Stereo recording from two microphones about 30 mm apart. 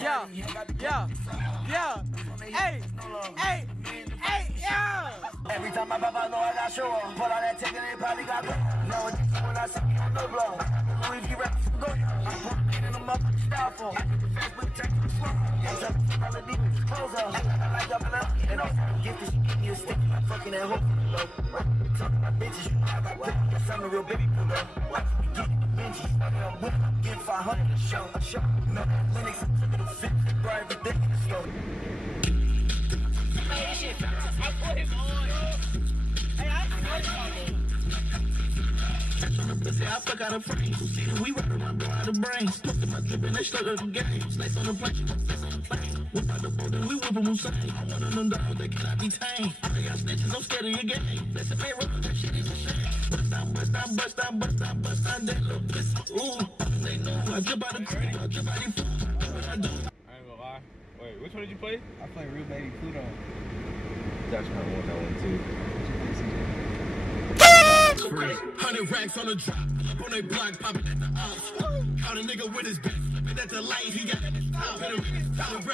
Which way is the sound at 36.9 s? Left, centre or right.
Right.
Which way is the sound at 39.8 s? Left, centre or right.
Right.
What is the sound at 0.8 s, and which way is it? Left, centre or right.
Speech, centre.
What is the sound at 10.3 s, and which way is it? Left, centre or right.
Music, right.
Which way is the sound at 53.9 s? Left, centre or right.
Right.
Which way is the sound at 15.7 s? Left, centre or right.
Right.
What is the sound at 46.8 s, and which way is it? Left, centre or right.
Music, right.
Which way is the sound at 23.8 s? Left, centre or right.
Centre.